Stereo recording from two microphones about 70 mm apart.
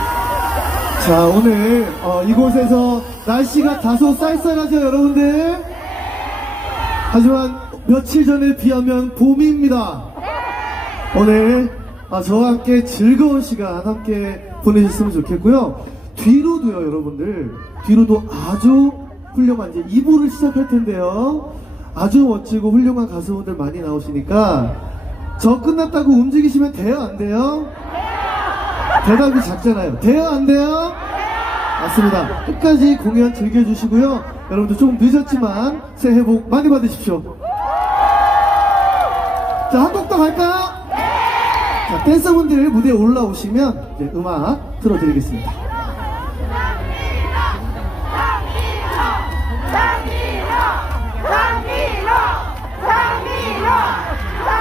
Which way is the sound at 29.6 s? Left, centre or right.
Right.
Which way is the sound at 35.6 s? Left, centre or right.
Right.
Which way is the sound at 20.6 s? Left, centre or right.
Right.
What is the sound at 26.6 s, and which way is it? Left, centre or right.
A woman's voice, right.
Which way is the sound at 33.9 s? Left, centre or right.
Right.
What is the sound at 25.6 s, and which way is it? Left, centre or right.
Speech, right.